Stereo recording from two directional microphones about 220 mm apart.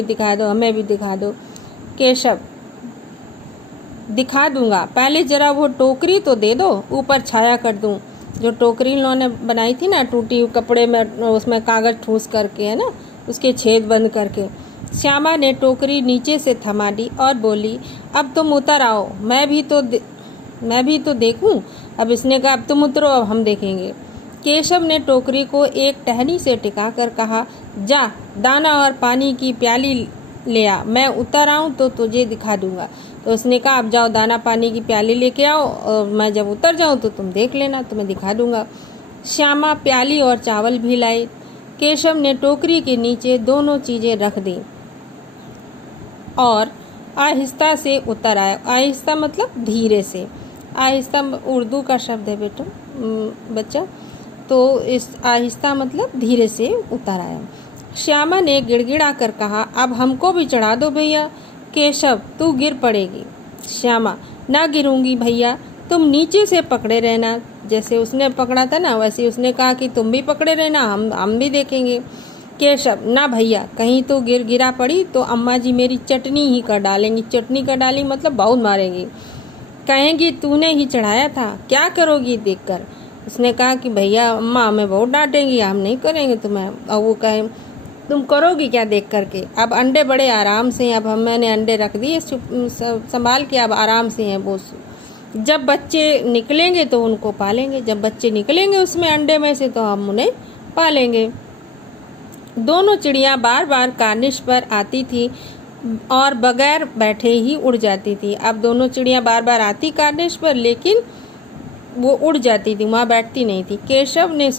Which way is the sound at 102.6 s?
20° left (ahead or behind).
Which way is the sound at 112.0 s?
25° left (ahead or behind).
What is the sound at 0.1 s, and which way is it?
A woman's voice, 20° left (ahead or behind).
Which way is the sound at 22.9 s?
20° left (ahead or behind).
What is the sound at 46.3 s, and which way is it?
A woman's voice, 25° left (ahead or behind).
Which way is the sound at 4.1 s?
20° left (ahead or behind).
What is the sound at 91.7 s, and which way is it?
A woman's voice, 25° left (ahead or behind).